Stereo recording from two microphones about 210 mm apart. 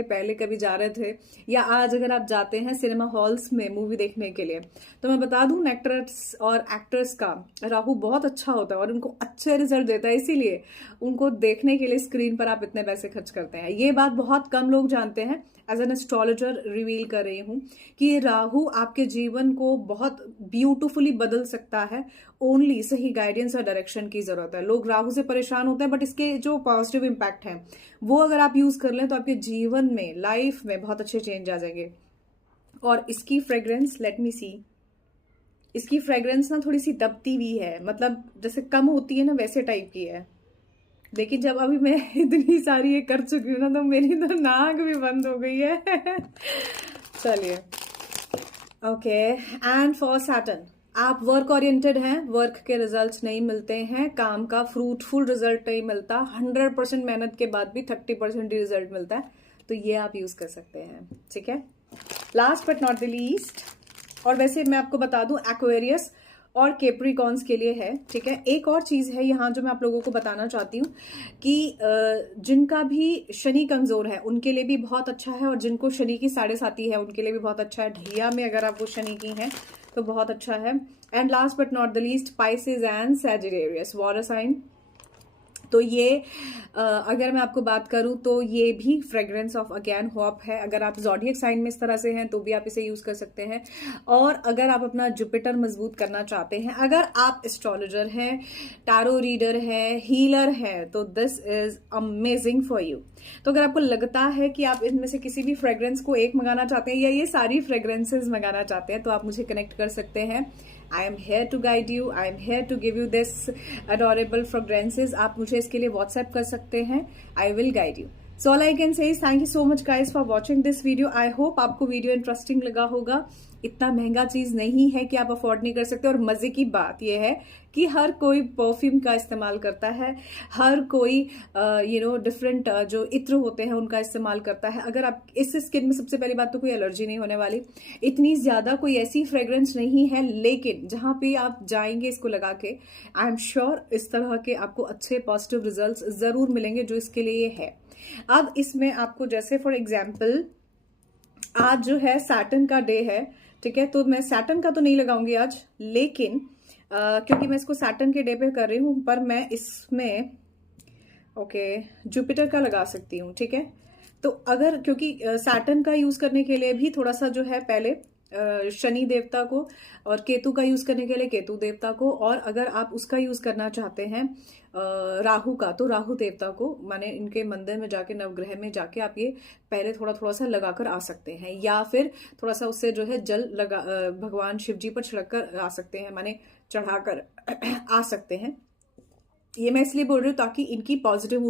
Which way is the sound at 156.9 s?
10° right (ahead or behind).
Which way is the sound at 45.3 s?
40° left (ahead or behind).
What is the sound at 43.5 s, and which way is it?
Speech, 35° right (ahead or behind).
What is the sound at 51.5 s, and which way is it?
A woman's voice, 35° right (ahead or behind).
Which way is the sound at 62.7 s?
45° left (ahead or behind).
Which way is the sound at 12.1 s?
10° right (ahead or behind).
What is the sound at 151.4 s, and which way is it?
Speech, 10° right (ahead or behind).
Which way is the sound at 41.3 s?
10° right (ahead or behind).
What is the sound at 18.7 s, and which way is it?
A woman's voice, 15° right (ahead or behind).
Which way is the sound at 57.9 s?
10° right (ahead or behind).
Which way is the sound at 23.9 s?
15° right (ahead or behind).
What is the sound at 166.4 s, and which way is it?
A woman's voice, 40° left (ahead or behind).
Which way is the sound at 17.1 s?
35° right (ahead or behind).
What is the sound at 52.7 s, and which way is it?
Speech, 10° right (ahead or behind).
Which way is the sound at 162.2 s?
40° left (ahead or behind).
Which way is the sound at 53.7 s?
35° right (ahead or behind).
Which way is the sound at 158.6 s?
35° left (ahead or behind).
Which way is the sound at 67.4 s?
35° left (ahead or behind).